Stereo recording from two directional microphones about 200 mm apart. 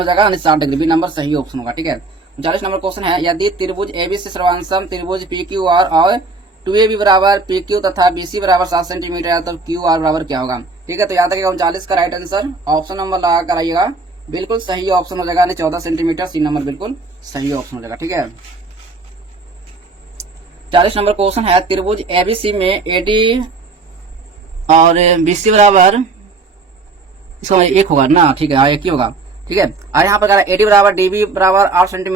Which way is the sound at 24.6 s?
35° right (ahead or behind).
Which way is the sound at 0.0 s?
25° right (ahead or behind).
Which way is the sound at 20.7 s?
25° right (ahead or behind).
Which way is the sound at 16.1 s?
20° right (ahead or behind).